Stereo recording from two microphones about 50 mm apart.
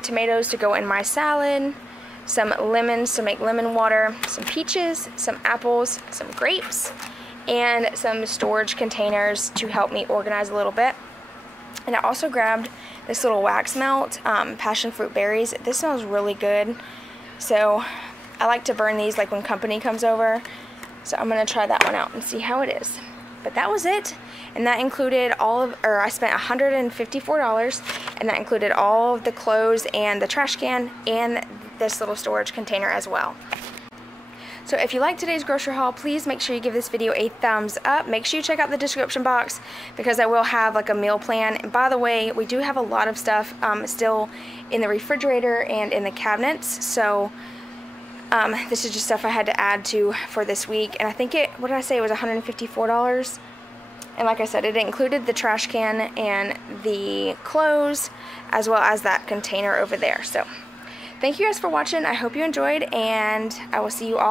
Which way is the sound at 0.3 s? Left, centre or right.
Right.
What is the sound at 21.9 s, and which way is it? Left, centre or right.
Speech, right.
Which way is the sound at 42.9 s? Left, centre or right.
Centre.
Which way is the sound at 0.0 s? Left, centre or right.
Centre.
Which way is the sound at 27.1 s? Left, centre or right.
Centre.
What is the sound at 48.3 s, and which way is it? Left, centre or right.
A woman's voice, centre.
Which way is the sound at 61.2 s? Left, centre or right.
Centre.